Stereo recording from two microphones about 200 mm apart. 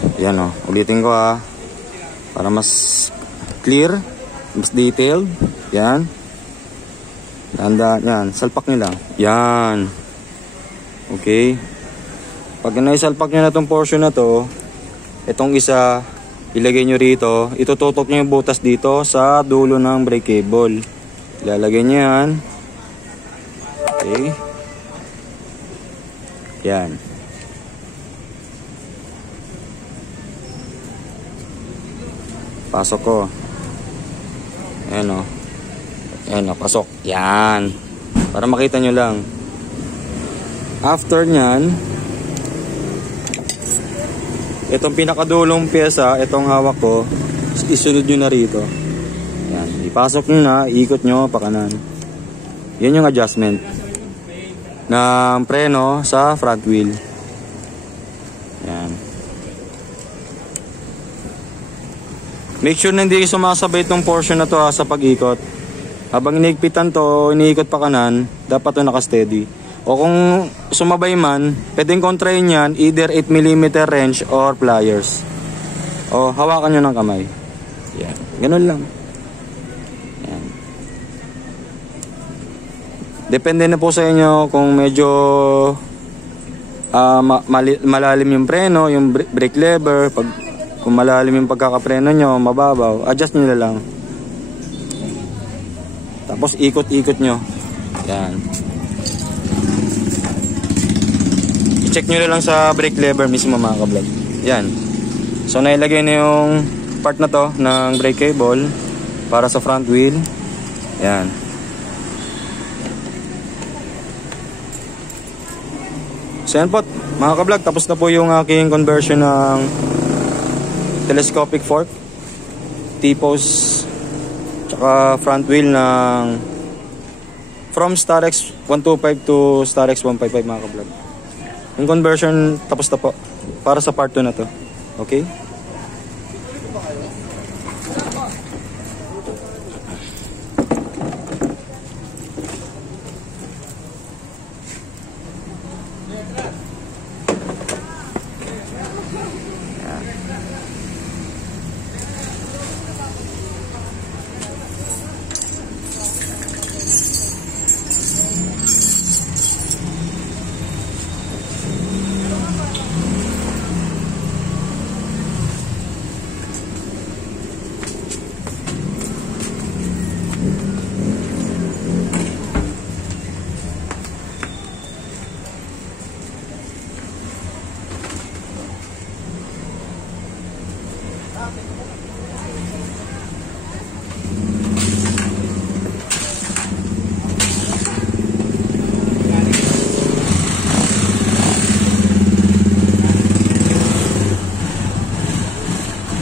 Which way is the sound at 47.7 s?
25° right (ahead or behind).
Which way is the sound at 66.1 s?
10° right (ahead or behind).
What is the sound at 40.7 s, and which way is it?
Speech, 10° right (ahead or behind).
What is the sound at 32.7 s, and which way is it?
Speech, 15° right (ahead or behind).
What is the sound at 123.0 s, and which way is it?
Speech, centre (ahead or behind).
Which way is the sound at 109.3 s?
15° left (ahead or behind).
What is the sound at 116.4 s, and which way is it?
Speech, centre (ahead or behind).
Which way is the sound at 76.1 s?
10° right (ahead or behind).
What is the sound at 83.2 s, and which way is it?
Speech, centre (ahead or behind).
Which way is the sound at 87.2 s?
10° right (ahead or behind).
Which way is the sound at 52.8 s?
10° right (ahead or behind).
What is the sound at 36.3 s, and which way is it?
Speech, 5° left (ahead or behind).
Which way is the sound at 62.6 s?
5° right (ahead or behind).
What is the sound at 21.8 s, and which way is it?
Speech, 10° right (ahead or behind).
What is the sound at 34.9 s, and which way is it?
A man's voice, 5° left (ahead or behind).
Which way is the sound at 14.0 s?
15° right (ahead or behind).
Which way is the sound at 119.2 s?
15° left (ahead or behind).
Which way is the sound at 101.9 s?
Centre (ahead or behind).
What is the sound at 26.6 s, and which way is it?
Speech, 15° right (ahead or behind).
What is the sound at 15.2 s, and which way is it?
A man's voice, 5° left (ahead or behind).